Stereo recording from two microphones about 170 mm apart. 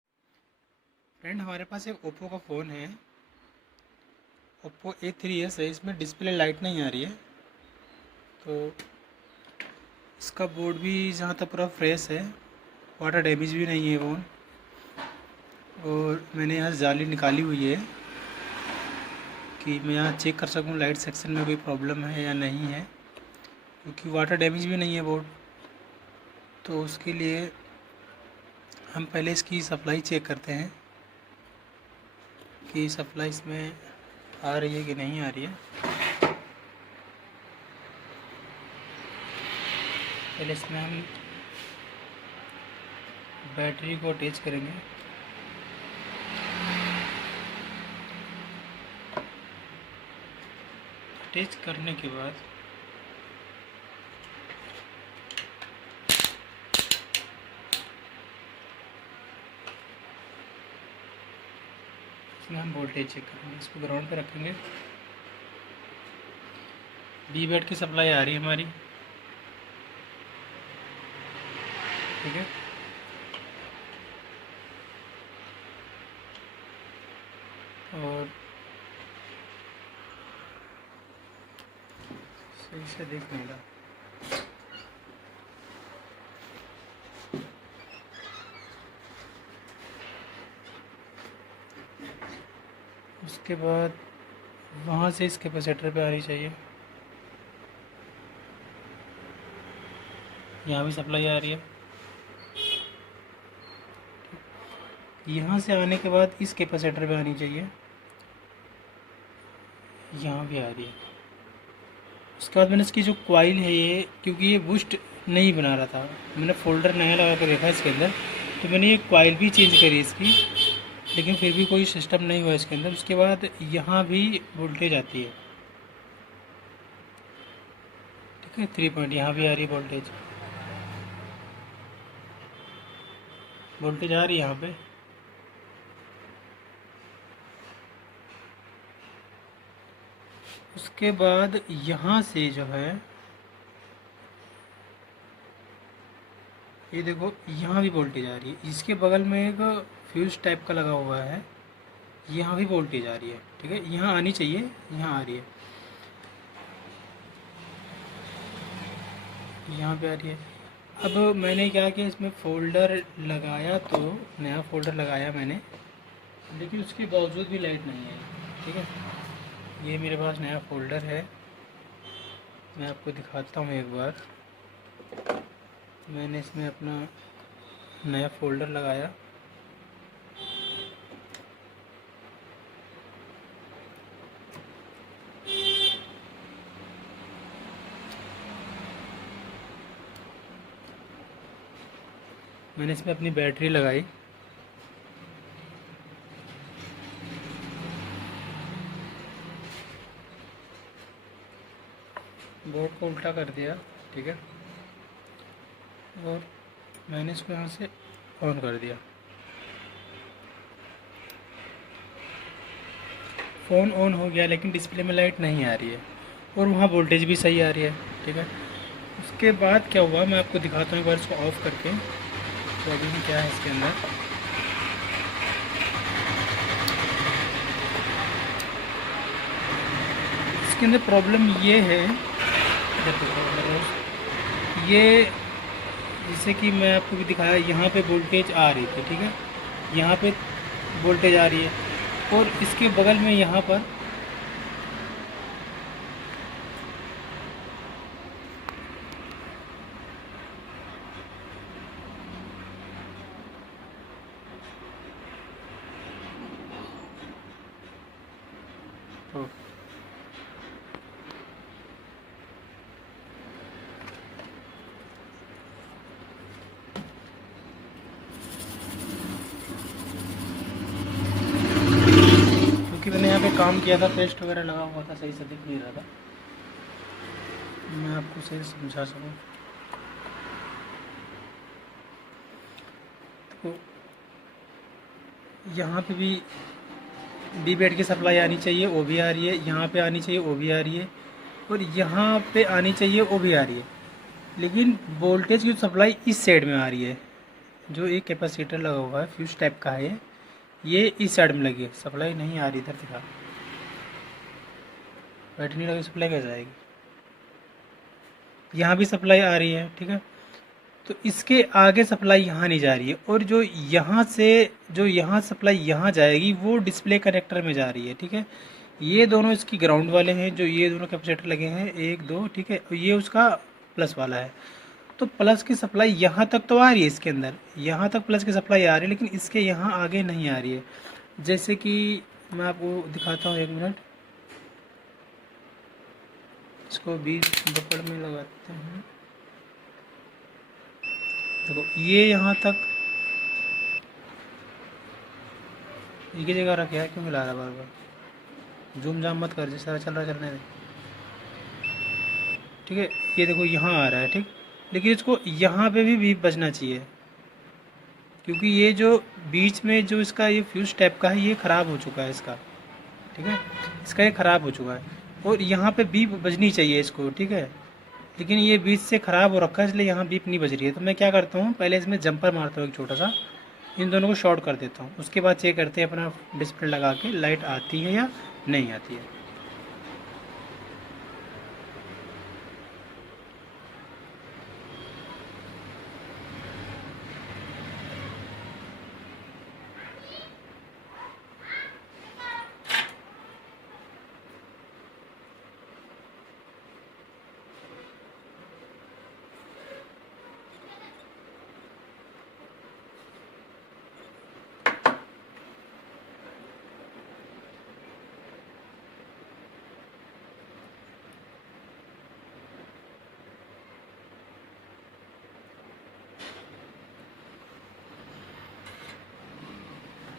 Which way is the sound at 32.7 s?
5° right (ahead or behind).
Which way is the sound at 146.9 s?
90° left.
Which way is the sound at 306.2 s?
10° right (ahead or behind).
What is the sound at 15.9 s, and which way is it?
Speech, 5° right (ahead or behind).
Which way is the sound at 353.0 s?
Centre (ahead or behind).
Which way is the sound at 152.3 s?
80° left.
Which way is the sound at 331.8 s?
85° left.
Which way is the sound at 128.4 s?
65° left (ahead or behind).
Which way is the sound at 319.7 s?
Centre (ahead or behind).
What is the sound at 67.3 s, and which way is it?
Speech, 50° left (ahead or behind).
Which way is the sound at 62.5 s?
55° left (ahead or behind).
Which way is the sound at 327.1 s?
5° right (ahead or behind).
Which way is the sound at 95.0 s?
70° left (ahead or behind).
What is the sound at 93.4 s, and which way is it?
Speech, 65° left (ahead or behind).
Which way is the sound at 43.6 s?
55° left (ahead or behind).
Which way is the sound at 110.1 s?
50° left (ahead or behind).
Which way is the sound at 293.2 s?
15° left (ahead or behind).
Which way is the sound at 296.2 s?
5° right (ahead or behind).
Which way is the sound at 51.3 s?
45° left (ahead or behind).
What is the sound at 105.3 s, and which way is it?
Speech, 60° left (ahead or behind).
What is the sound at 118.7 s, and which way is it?
Speech, 50° left (ahead or behind).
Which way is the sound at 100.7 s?
40° left (ahead or behind).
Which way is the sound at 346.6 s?
Centre (ahead or behind).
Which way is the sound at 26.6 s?
10° right (ahead or behind).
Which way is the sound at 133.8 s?
40° left (ahead or behind).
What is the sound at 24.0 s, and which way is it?
Speech, 5° right (ahead or behind).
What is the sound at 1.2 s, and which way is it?
Speech, centre (ahead or behind).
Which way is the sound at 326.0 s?
Centre (ahead or behind).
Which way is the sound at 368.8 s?
Centre (ahead or behind).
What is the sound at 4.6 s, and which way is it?
Speech, centre (ahead or behind).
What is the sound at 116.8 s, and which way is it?
Speech, 55° left (ahead or behind).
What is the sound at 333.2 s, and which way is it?
Speech, 10° left (ahead or behind).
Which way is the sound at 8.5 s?
Centre (ahead or behind).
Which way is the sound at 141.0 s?
90° left.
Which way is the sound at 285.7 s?
20° left (ahead or behind).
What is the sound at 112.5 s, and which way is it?
Speech, 70° left (ahead or behind).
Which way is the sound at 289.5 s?
5° left (ahead or behind).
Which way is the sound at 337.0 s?
10° left (ahead or behind).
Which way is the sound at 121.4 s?
65° left (ahead or behind).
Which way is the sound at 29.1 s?
10° right (ahead or behind).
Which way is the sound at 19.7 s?
10° right (ahead or behind).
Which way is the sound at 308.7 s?
Centre (ahead or behind).